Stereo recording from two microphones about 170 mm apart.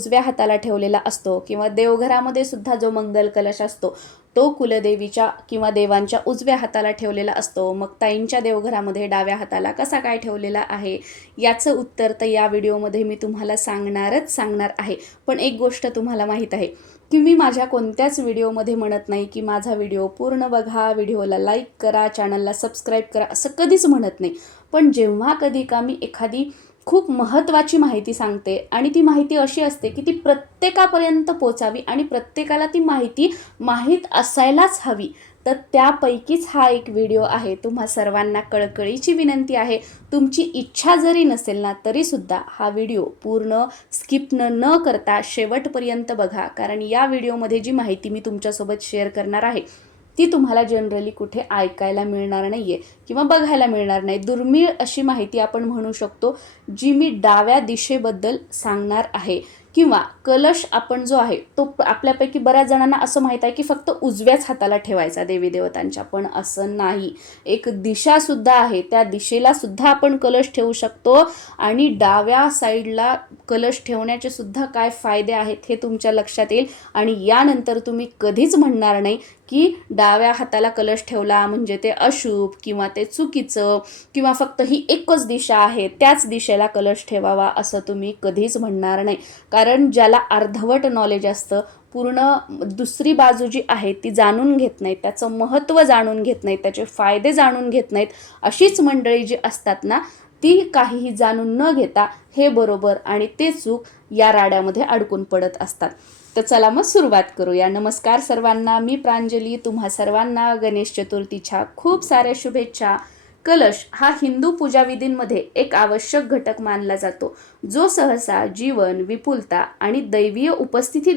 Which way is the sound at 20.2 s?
55° left (ahead or behind).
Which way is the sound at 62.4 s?
45° left (ahead or behind).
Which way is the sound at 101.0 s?
45° left (ahead or behind).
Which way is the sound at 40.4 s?
50° left (ahead or behind).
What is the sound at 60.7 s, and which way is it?
Speech, 55° left (ahead or behind).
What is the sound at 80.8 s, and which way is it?
Speech, 55° left (ahead or behind).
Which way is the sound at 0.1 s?
50° left (ahead or behind).